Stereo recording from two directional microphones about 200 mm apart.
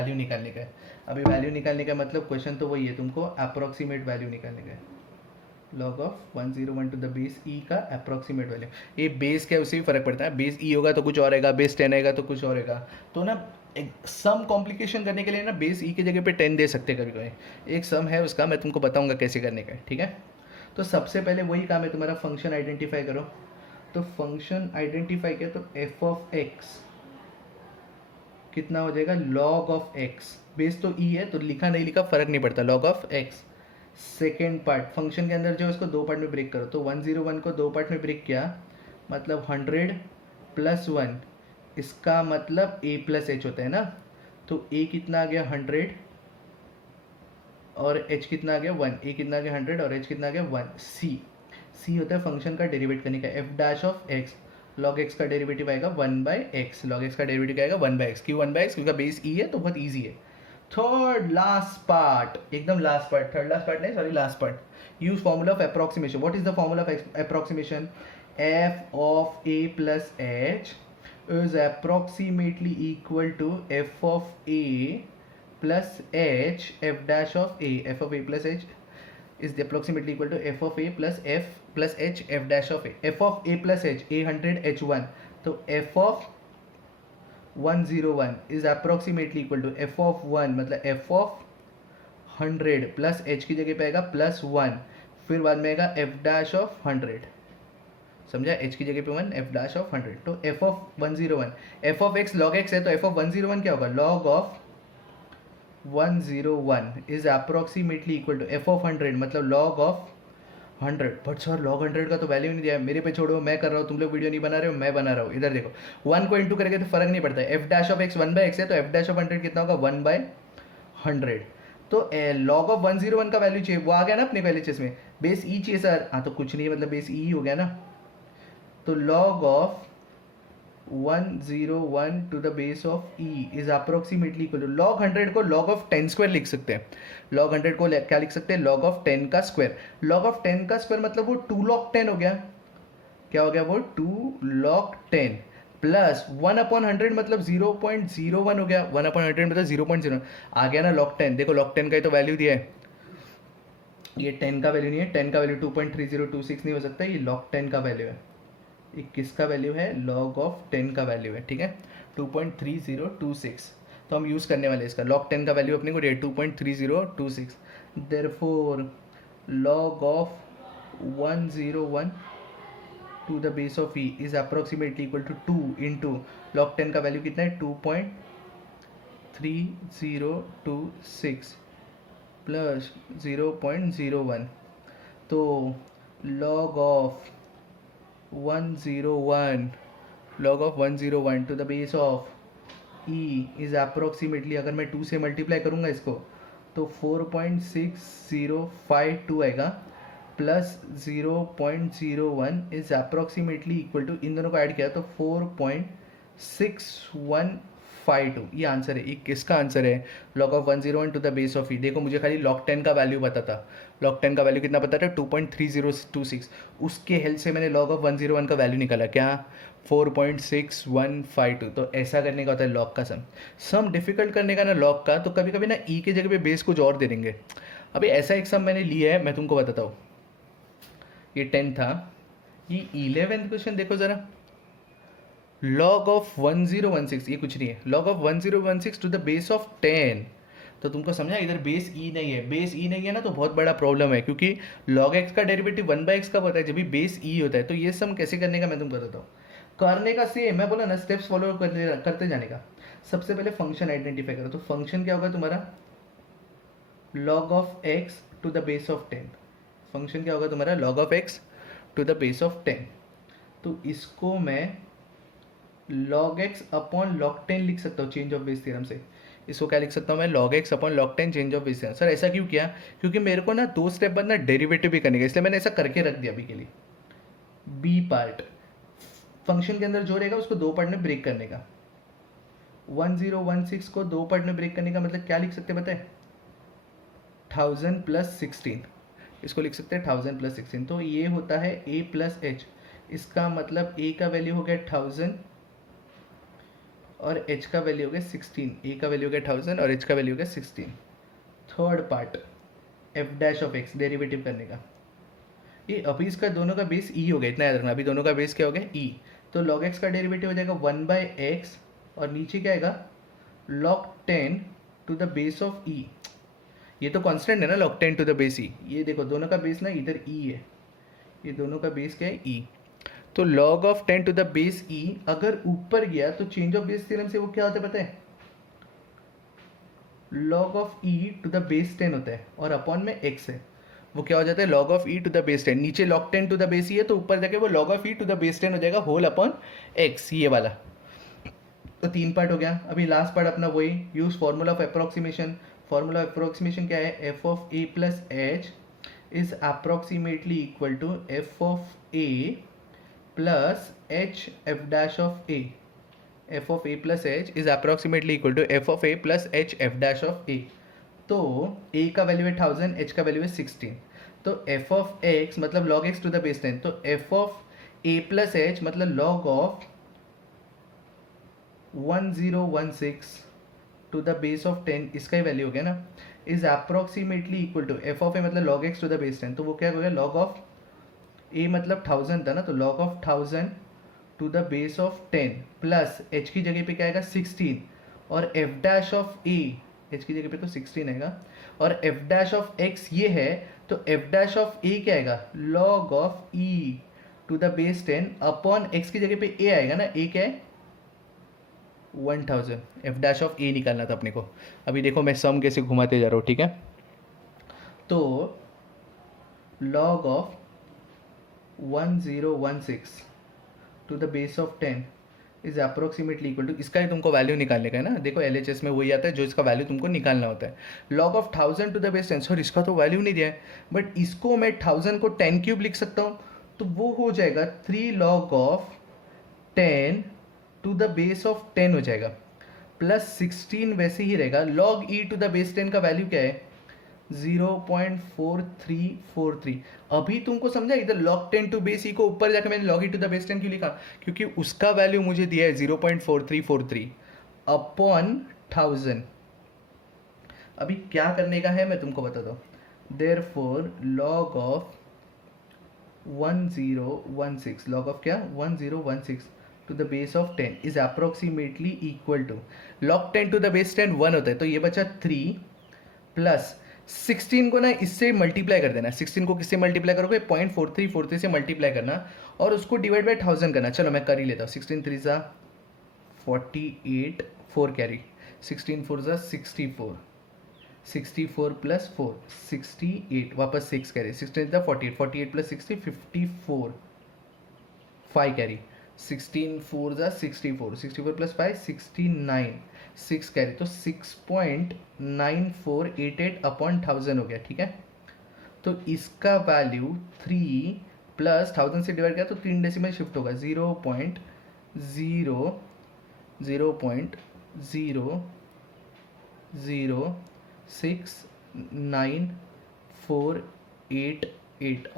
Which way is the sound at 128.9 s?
55° left (ahead or behind).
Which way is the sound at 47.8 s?
60° left (ahead or behind).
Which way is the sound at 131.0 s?
55° left (ahead or behind).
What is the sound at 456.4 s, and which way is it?
Speech, 55° left (ahead or behind).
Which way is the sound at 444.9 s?
45° left (ahead or behind).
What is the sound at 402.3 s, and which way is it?
Speech, 55° left (ahead or behind).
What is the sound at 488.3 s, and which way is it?
Speech, 50° left (ahead or behind).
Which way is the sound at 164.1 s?
40° left (ahead or behind).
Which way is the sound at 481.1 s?
50° left (ahead or behind).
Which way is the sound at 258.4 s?
60° left (ahead or behind).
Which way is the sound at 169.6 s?
50° left (ahead or behind).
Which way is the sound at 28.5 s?
60° left (ahead or behind).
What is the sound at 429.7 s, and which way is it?
Speech, 55° left (ahead or behind).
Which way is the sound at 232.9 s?
50° left (ahead or behind).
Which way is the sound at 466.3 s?
50° left (ahead or behind).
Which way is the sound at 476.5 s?
55° left (ahead or behind).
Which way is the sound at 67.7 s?
60° left (ahead or behind).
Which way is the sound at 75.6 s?
55° left (ahead or behind).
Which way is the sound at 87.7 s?
55° left (ahead or behind).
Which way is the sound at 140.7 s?
55° left (ahead or behind).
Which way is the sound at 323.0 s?
45° left (ahead or behind).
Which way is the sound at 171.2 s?
50° left (ahead or behind).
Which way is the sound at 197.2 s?
55° left (ahead or behind).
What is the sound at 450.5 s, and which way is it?
Speech, 50° left (ahead or behind).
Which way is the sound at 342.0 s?
55° left (ahead or behind).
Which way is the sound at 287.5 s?
60° left (ahead or behind).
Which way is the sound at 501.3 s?
55° left (ahead or behind).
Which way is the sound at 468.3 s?
50° left (ahead or behind).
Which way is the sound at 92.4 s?
60° left (ahead or behind).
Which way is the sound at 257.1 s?
60° left (ahead or behind).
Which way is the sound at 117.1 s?
55° left (ahead or behind).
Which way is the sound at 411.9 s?
60° left (ahead or behind).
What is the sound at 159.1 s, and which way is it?
Speech, 65° left (ahead or behind).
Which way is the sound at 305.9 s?
60° left (ahead or behind).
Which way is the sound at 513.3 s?
55° left (ahead or behind).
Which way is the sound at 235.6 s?
40° left (ahead or behind).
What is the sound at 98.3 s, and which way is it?
Speech, 55° left (ahead or behind).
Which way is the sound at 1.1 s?
55° left (ahead or behind).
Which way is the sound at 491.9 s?
55° left (ahead or behind).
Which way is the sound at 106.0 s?
55° left (ahead or behind).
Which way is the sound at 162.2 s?
35° left (ahead or behind).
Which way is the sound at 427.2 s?
55° left (ahead or behind).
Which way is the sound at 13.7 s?
35° left (ahead or behind).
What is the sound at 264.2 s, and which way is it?
Speech, 65° left (ahead or behind).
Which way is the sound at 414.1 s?
60° left (ahead or behind).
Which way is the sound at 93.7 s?
55° left (ahead or behind).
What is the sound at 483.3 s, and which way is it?
Speech, 55° left (ahead or behind).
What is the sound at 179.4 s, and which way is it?
Speech, 50° left (ahead or behind).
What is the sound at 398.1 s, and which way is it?
Speech, 55° left (ahead or behind).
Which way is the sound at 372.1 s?
55° left (ahead or behind).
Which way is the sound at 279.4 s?
65° left (ahead or behind).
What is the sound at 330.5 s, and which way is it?
Speech, 65° left (ahead or behind).